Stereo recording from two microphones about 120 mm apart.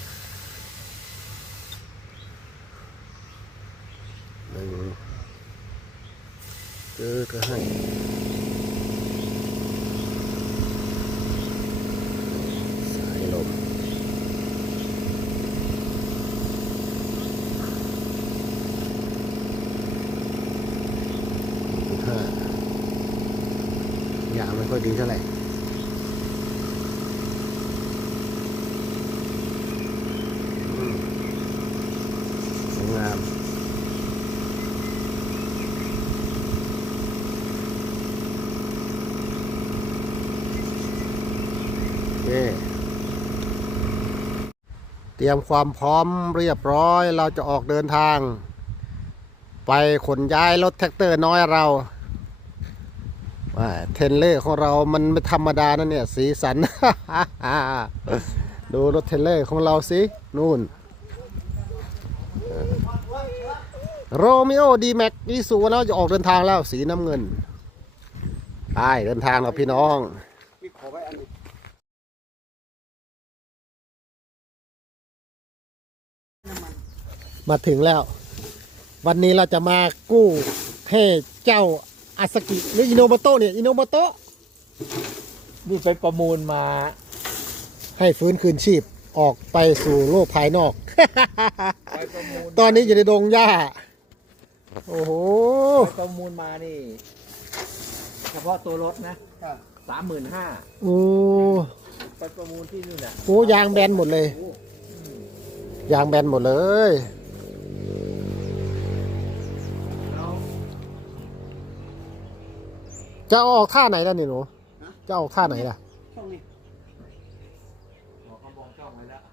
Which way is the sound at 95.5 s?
35° right (ahead or behind).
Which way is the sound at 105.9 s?
50° right (ahead or behind).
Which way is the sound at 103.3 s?
60° right (ahead or behind).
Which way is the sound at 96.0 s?
55° right (ahead or behind).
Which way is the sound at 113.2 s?
35° right (ahead or behind).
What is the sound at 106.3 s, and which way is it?
Speech, 30° right (ahead or behind).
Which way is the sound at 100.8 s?
50° right (ahead or behind).